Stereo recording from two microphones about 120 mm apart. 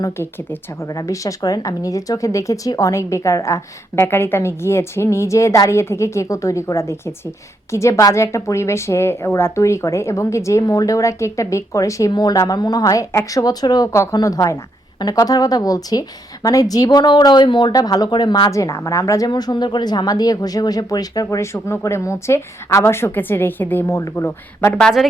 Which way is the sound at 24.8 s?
5° left (ahead or behind).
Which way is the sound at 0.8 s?
30° left (ahead or behind).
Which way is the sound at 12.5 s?
35° left (ahead or behind).